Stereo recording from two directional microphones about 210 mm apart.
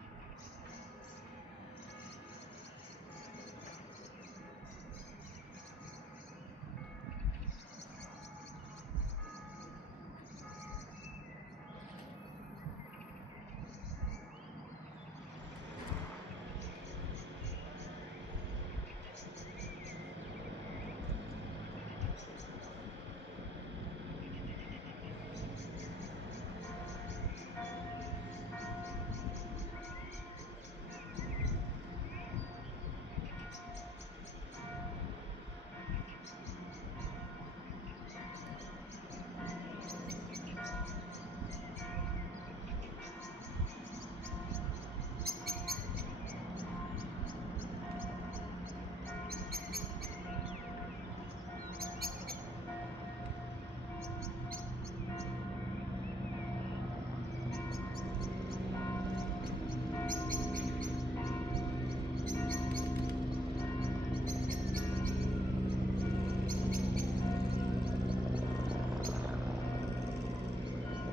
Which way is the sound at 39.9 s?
45° right (ahead or behind).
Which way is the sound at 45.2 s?
45° right (ahead or behind).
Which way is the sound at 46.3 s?
10° right (ahead or behind).